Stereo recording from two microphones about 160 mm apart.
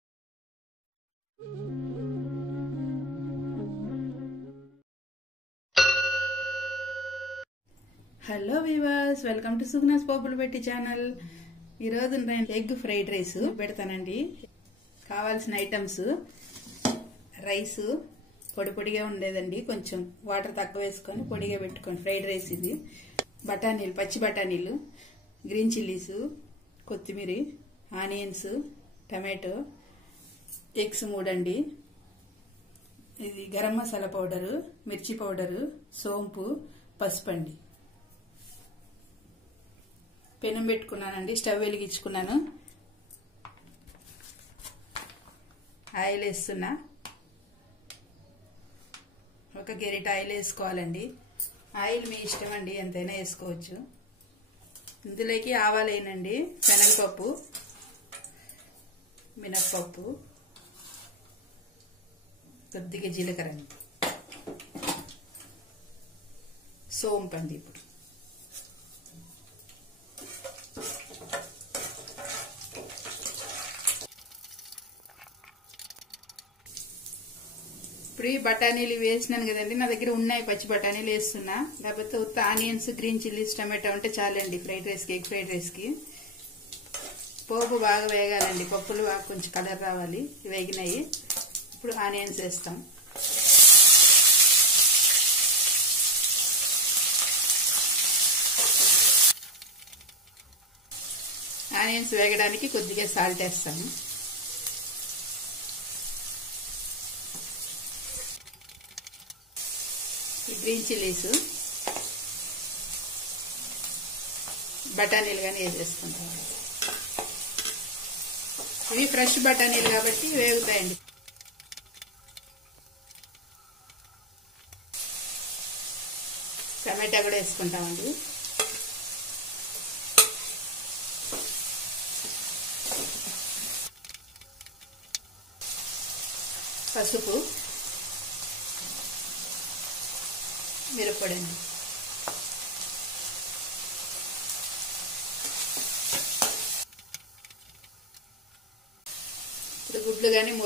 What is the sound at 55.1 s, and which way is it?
A woman's voice, 65° left (ahead or behind).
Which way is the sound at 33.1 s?
40° left (ahead or behind).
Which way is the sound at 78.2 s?
60° left (ahead or behind).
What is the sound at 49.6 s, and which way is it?
A woman's voice, 60° left (ahead or behind).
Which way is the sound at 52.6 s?
60° left (ahead or behind).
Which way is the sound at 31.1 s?
35° left (ahead or behind).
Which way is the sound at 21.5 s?
40° left (ahead or behind).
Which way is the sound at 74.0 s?
Centre (ahead or behind).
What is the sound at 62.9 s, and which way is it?
A woman's voice, 60° left (ahead or behind).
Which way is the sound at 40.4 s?
40° left (ahead or behind).